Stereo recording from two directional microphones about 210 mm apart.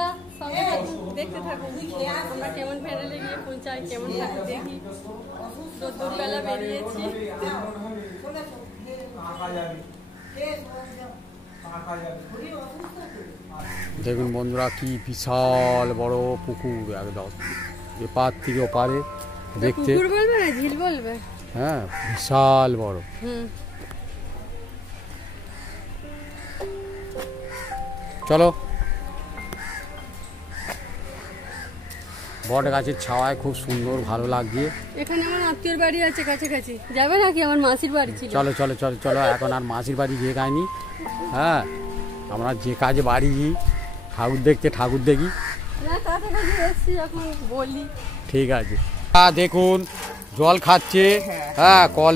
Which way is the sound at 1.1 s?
5° right (ahead or behind).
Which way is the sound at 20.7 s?
20° left (ahead or behind).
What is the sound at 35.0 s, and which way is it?
Speech, 40° right (ahead or behind).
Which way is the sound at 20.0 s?
50° left (ahead or behind).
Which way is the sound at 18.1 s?
Centre (ahead or behind).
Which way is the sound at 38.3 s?
Centre (ahead or behind).